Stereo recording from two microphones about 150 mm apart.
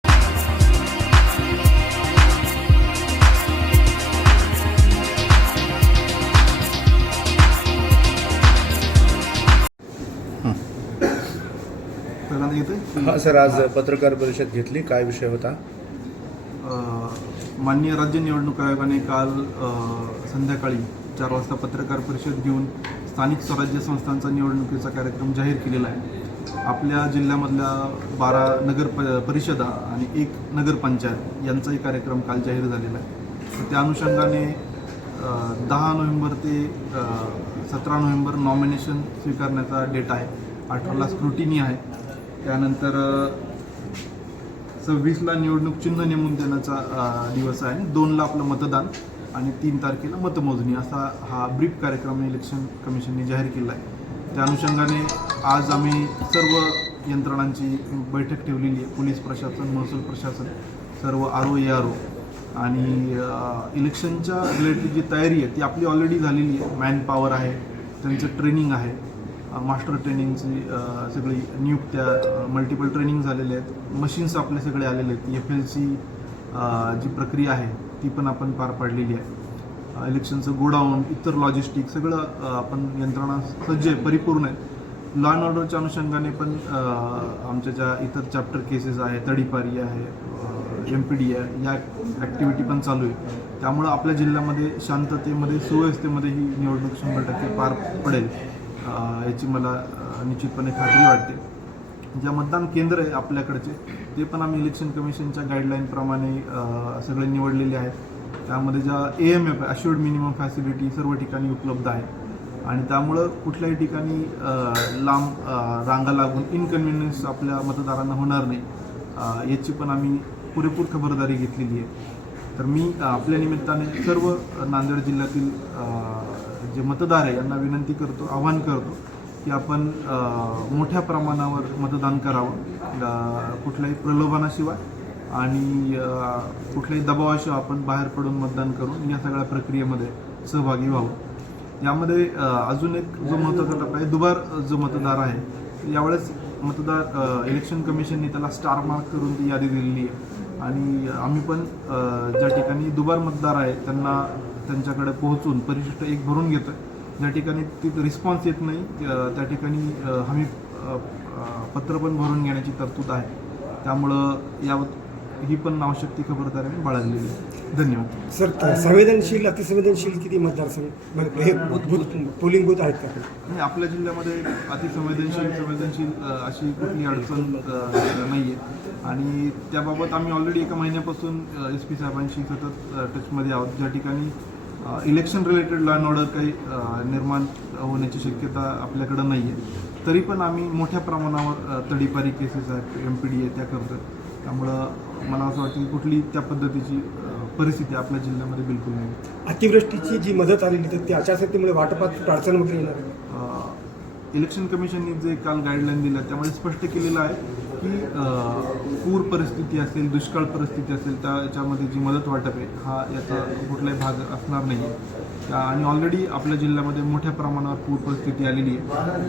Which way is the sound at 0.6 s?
Centre (ahead or behind).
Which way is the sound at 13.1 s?
90° right.